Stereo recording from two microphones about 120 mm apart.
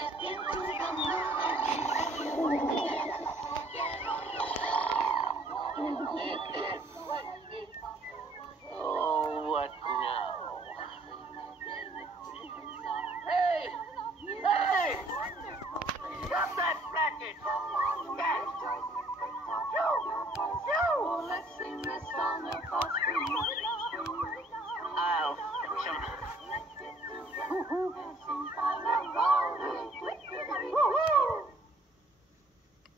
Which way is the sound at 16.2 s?
5° right (ahead or behind).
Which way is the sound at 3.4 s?
55° left (ahead or behind).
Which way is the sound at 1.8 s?
65° left (ahead or behind).